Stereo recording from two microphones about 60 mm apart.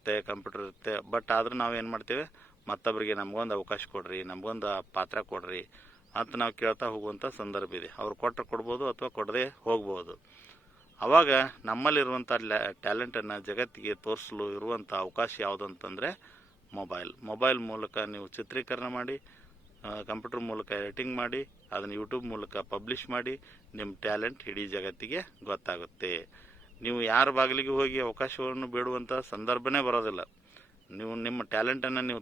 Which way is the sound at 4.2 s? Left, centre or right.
Left.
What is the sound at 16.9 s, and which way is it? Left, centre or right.
Speech, left.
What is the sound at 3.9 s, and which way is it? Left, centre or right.
Speech, centre.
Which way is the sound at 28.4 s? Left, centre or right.
Left.